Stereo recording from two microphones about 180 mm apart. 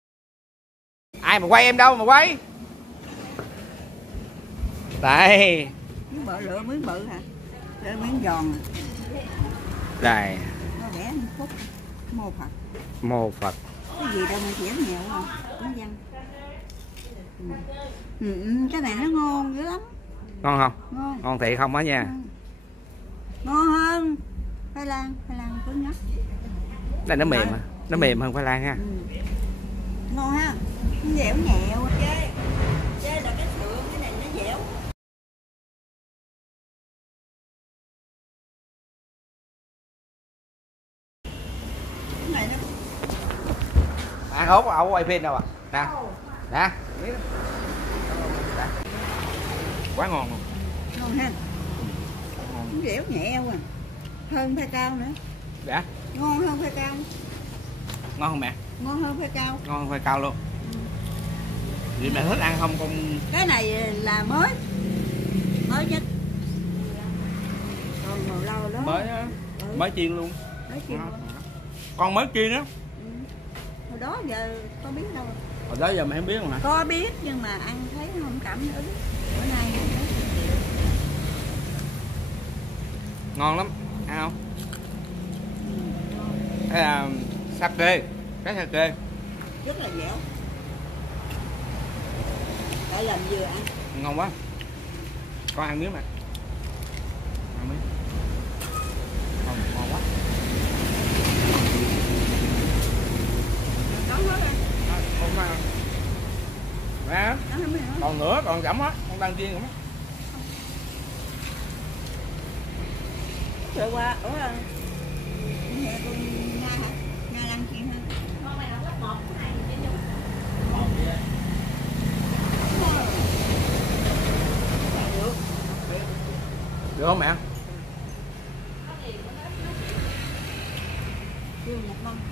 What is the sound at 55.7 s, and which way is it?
Speech, 10° right (ahead or behind).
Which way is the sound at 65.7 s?
20° left (ahead or behind).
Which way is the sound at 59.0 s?
40° left (ahead or behind).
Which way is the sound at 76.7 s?
15° left (ahead or behind).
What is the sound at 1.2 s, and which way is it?
Speech, centre (ahead or behind).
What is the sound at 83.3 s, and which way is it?
Speech, 5° right (ahead or behind).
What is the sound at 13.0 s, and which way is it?
A woman's voice, 5° left (ahead or behind).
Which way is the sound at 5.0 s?
Centre (ahead or behind).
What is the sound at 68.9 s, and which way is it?
Speech, 5° right (ahead or behind).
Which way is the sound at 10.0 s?
5° left (ahead or behind).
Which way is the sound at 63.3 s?
30° left (ahead or behind).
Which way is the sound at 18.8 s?
10° left (ahead or behind).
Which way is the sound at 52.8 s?
60° left (ahead or behind).